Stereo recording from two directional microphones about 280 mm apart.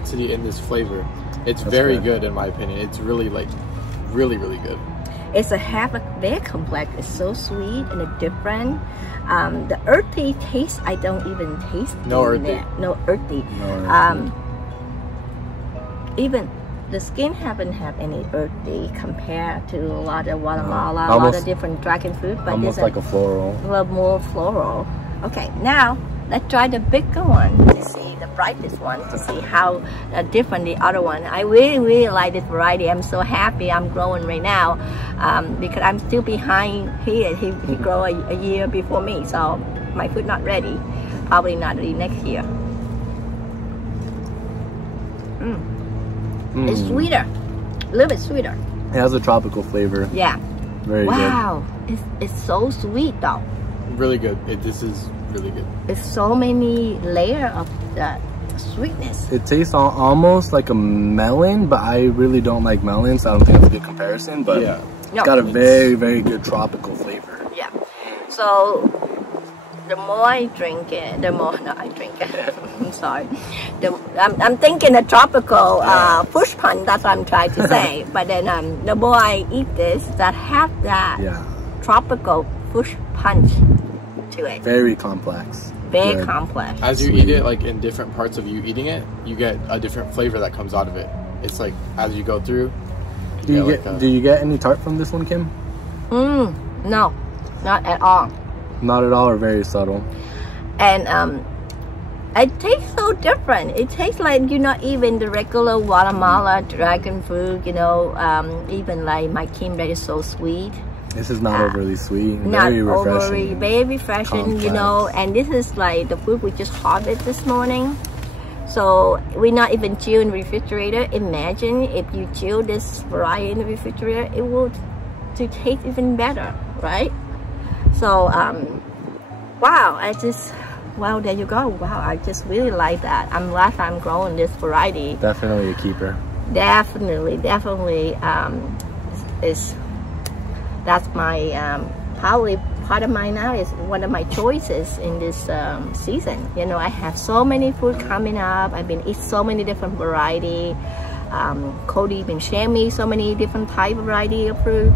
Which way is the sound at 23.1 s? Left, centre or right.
Centre.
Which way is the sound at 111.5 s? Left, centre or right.
Centre.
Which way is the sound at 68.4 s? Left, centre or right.
Centre.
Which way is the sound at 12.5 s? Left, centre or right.
Centre.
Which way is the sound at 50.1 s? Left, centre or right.
Centre.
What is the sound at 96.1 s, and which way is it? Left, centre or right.
Speech, centre.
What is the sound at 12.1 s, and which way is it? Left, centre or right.
Speech, centre.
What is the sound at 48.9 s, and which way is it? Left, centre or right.
Speech, centre.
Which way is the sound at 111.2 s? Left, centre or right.
Centre.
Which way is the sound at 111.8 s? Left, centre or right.
Centre.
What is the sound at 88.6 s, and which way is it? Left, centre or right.
Speech, centre.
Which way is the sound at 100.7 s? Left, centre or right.
Centre.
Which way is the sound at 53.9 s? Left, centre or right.
Centre.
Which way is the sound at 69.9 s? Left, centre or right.
Centre.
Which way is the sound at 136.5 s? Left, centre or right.
Centre.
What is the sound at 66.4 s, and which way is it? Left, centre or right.
Speech, centre.